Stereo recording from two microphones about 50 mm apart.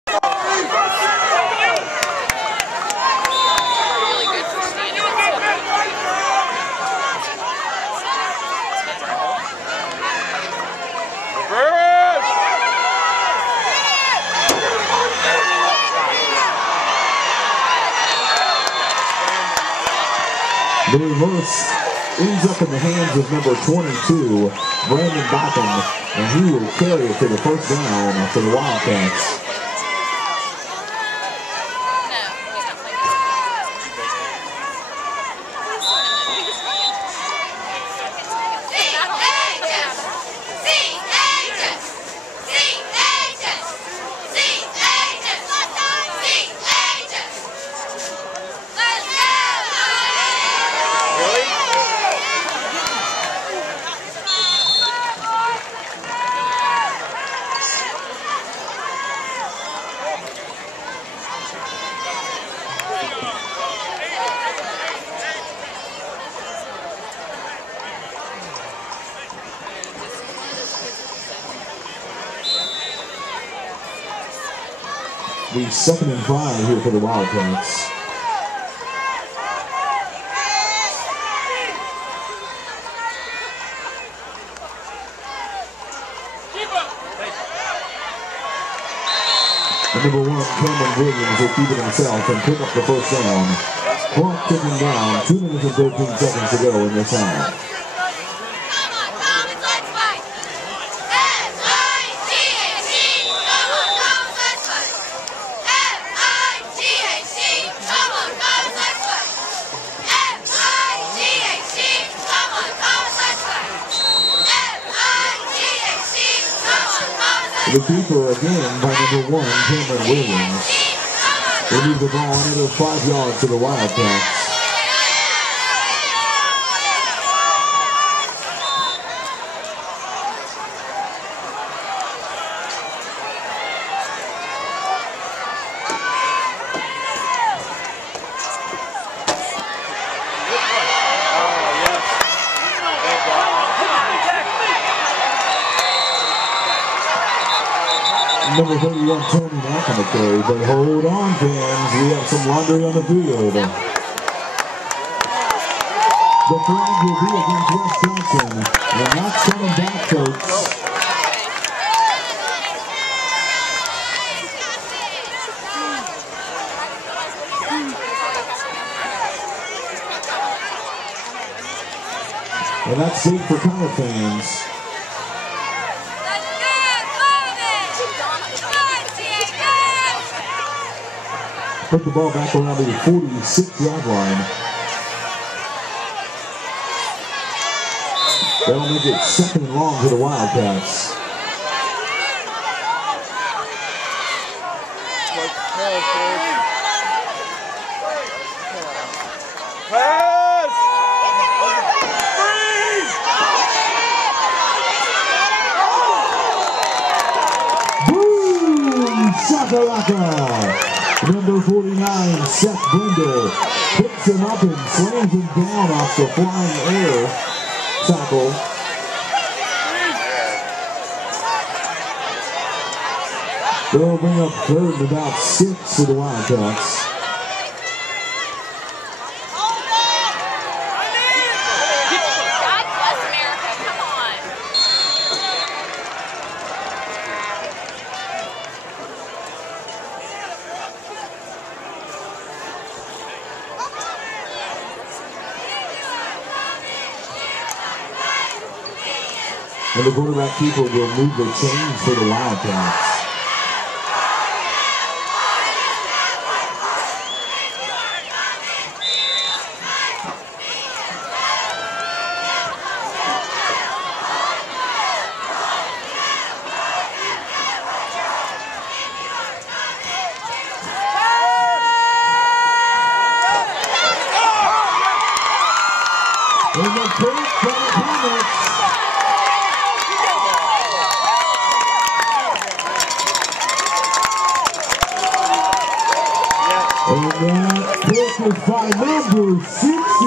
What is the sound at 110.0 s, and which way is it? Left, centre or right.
Crowd, centre.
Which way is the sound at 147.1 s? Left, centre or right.
Centre.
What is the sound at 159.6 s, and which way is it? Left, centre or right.
A man's voice, left.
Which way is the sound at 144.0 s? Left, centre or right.
Centre.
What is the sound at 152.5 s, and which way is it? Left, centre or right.
Speech, centre.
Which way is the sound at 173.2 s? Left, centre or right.
Centre.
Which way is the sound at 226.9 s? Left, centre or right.
Centre.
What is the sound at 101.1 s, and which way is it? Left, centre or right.
Battle cry, centre.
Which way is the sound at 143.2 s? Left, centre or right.
Left.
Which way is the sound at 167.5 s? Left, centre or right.
Left.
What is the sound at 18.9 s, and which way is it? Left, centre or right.
Crowd, centre.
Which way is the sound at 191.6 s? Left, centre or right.
Right.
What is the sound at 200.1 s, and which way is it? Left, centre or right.
Run, centre.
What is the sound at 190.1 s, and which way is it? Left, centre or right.
Speech, centre.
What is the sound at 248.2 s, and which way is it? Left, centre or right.
Run, left.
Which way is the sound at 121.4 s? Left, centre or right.
Left.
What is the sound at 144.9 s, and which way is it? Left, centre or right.
Basketball bounce, left.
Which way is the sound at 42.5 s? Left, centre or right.
Centre.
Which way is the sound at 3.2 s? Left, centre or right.
Centre.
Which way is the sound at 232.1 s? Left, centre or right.
Centre.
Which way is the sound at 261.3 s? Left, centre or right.
Left.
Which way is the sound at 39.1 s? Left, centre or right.
Centre.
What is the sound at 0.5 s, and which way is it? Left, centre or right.
Run, right.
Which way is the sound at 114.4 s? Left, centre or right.
Centre.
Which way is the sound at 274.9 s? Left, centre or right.
Centre.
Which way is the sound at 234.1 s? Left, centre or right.
Left.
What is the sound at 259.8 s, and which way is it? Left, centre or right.
Crowd, left.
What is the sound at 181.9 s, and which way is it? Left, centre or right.
Speech, centre.